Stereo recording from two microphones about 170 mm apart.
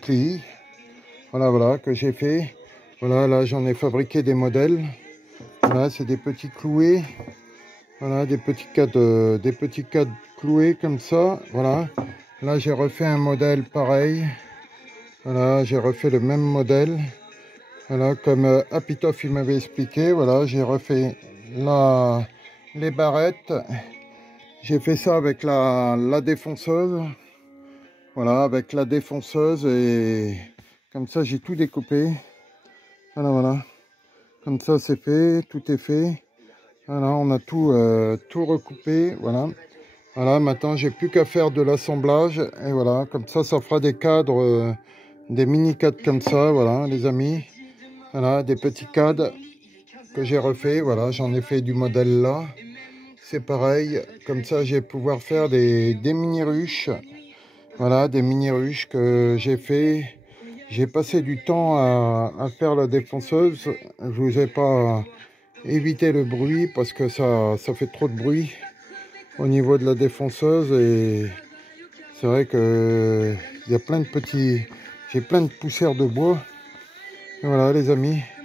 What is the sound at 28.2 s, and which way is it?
Speech, 5° right (ahead or behind).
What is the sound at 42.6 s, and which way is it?
Speech, 20° left (ahead or behind).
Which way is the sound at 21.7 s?
5° right (ahead or behind).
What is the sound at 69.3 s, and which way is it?
A man's voice, 10° left (ahead or behind).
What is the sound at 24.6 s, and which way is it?
Speech, 10° left (ahead or behind).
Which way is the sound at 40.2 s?
Centre (ahead or behind).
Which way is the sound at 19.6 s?
5° left (ahead or behind).